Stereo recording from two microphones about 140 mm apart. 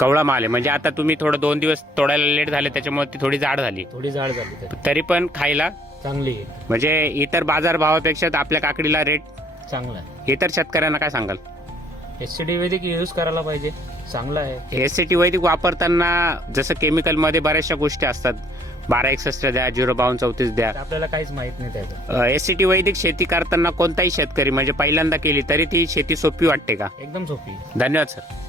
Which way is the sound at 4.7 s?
10° right (ahead or behind).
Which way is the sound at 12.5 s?
20° right (ahead or behind).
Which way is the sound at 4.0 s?
30° right (ahead or behind).